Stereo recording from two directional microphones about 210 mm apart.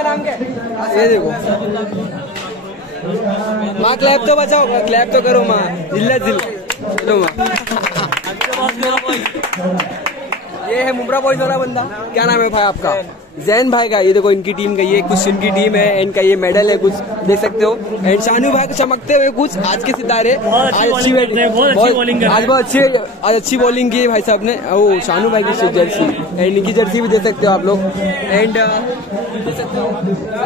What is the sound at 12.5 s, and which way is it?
A man's voice, 20° left (ahead or behind).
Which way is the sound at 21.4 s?
45° right (ahead or behind).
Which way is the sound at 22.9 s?
30° left (ahead or behind).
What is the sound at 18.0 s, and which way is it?
A man's voice, 35° left (ahead or behind).